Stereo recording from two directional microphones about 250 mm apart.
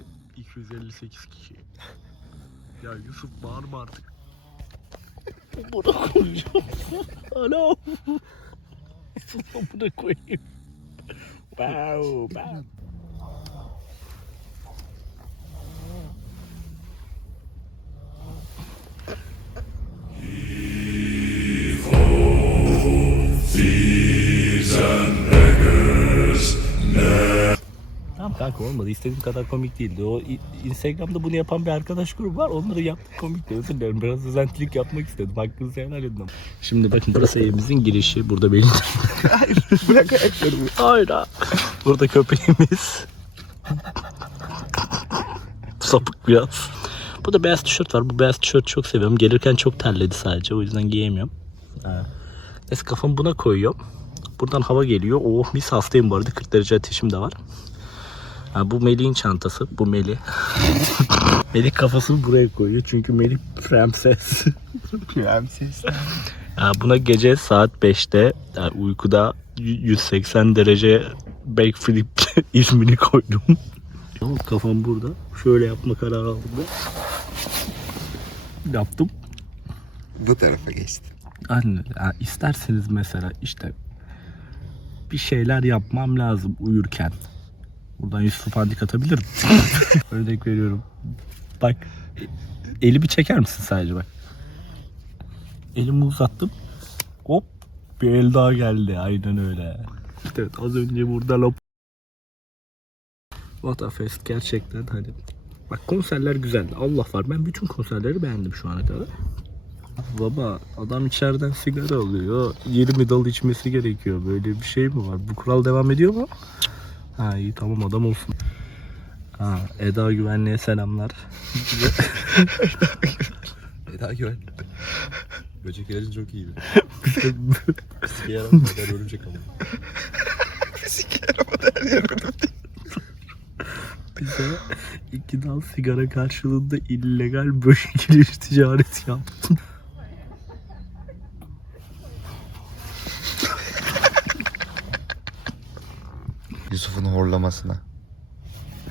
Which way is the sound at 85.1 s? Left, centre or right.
Centre.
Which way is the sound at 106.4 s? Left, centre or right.
Centre.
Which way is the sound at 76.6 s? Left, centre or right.
Centre.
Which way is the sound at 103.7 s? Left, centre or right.
Centre.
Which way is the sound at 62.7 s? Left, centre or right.
Centre.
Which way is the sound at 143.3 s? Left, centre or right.
Centre.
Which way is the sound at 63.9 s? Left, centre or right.
Centre.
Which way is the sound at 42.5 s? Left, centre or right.
Centre.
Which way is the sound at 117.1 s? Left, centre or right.
Centre.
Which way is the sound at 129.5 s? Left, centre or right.
Centre.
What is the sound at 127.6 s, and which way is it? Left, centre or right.
Speech, centre.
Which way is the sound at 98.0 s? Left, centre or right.
Right.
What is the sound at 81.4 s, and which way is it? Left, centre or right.
Speech, centre.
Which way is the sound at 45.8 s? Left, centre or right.
Centre.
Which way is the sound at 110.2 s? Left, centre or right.
Centre.